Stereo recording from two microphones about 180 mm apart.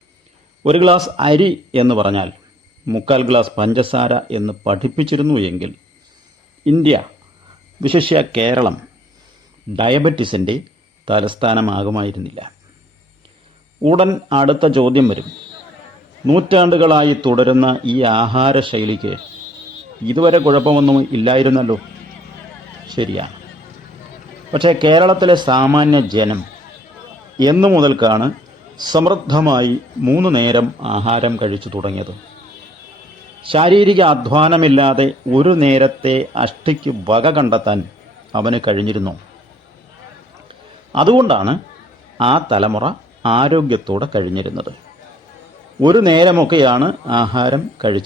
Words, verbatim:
ഒരു ഗ്ലാസ് അരി എന്ന് പറഞ്ഞാൽ മുക്കാൽ ഗ്ലാസ് പഞ്ചസാര എന്ന് പഠിപ്പിച്ചിരുന്നു എങ്കിൽ ഇന്ത്യ, വിശേഷ്യ കേരളം, ഡയബറ്റിസിൻ്റെ തലസ്ഥാനമാകുമായിരുന്നില്ല. ഉടൻ അടുത്ത ചോദ്യം വരും, നൂറ്റാണ്ടുകളായി തുടരുന്ന ഈ ആഹാരശൈലിക്ക് ഇതുവരെ കുഴപ്പമൊന്നും ഇല്ലായിരുന്നല്ലോ. ശരിയാണ്. പക്ഷേ കേരളത്തിലെ സാമാന്യ ജനം എന്നു മുതൽക്കാണ് സമൃദ്ധമായി മൂന്ന് നേരം ആഹാരം കഴിച്ചു തുടങ്ങിയത്? ശാരീരിക അധ്വാനമില്ലാതെ ഒരു നേരത്തെ അഷ്ടിക്ക് വക കണ്ടെത്താൻ അവന് കഴിഞ്ഞിരുന്നു. അതുകൊണ്ടാണ് ആ തലമുറ ആരോഗ്യത്തോടെ കഴിഞ്ഞിരുന്നത്. ഒരു നേരമൊക്കെയാണ് ആഹാരം കഴിച്ചത്.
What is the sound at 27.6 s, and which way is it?
A man's voice, 25° right (ahead or behind).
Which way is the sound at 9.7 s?
30° right (ahead or behind).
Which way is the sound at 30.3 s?
25° right (ahead or behind).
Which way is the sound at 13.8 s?
30° right (ahead or behind).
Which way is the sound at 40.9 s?
25° right (ahead or behind).